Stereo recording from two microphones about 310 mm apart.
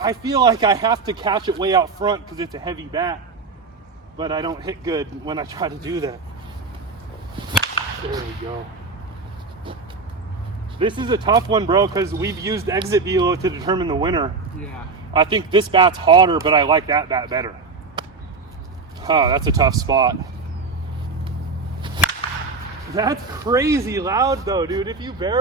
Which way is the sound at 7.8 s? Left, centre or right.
Centre.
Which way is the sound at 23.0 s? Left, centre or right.
Centre.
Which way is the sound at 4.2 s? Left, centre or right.
Centre.